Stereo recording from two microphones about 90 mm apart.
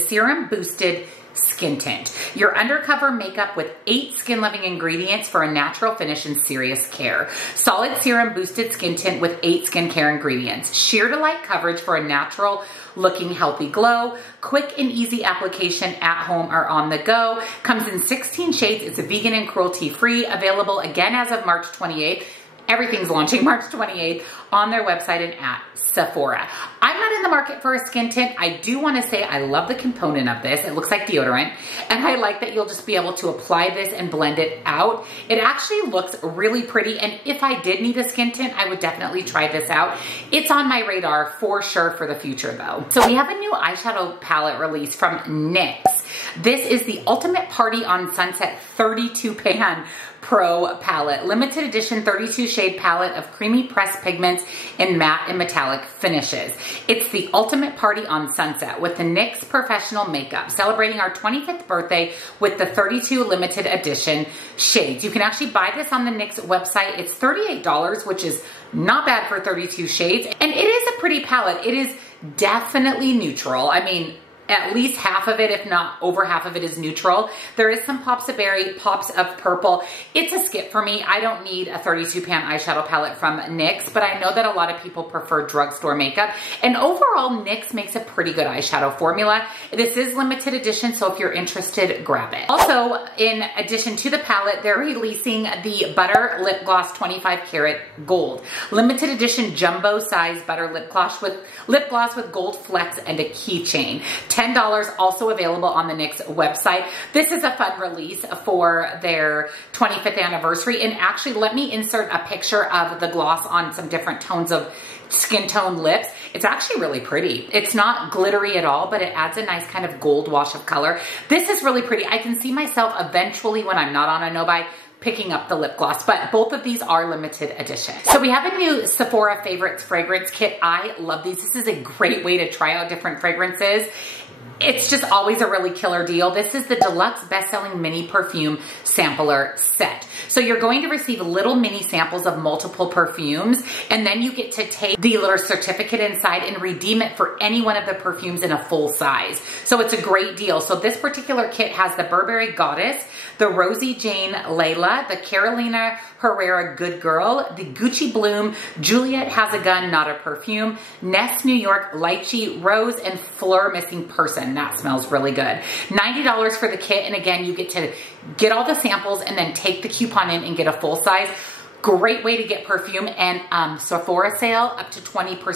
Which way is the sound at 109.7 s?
15° right (ahead or behind).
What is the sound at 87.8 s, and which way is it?
Speech, 15° right (ahead or behind).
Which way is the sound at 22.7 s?
15° right (ahead or behind).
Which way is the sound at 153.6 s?
15° right (ahead or behind).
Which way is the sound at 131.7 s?
15° right (ahead or behind).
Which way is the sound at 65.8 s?
15° right (ahead or behind).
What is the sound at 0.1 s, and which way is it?
A woman's voice, 15° right (ahead or behind).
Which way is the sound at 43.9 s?
15° right (ahead or behind).